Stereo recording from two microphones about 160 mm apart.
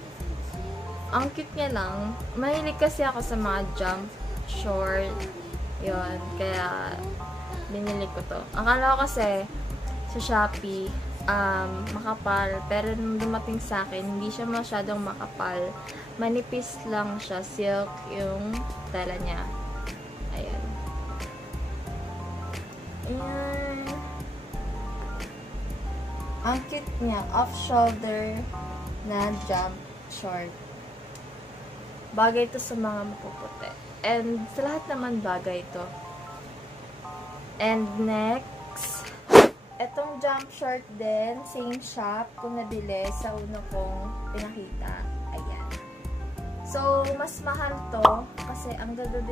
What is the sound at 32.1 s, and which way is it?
A woman's voice, 10° left (ahead or behind).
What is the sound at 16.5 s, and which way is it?
Speech, centre (ahead or behind).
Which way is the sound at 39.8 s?
15° left (ahead or behind).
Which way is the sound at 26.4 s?
20° left (ahead or behind).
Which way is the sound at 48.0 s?
Centre (ahead or behind).